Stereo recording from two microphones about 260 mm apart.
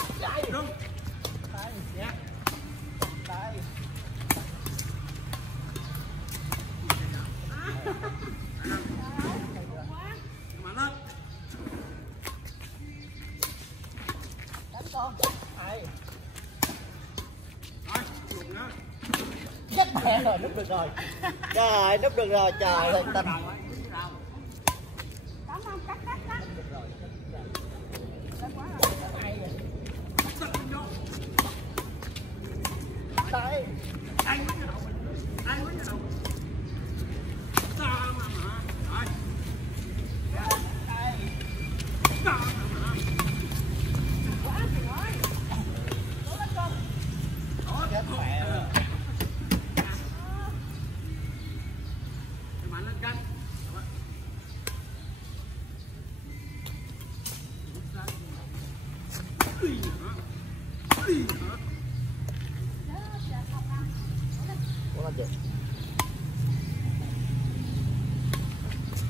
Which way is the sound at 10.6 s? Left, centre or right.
Centre.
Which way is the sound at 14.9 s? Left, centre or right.
Centre.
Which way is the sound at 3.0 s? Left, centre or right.
Centre.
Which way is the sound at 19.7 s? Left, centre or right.
Centre.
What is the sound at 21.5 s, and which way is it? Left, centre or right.
Speech, right.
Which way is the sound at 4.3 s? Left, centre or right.
Centre.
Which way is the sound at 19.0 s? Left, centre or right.
Centre.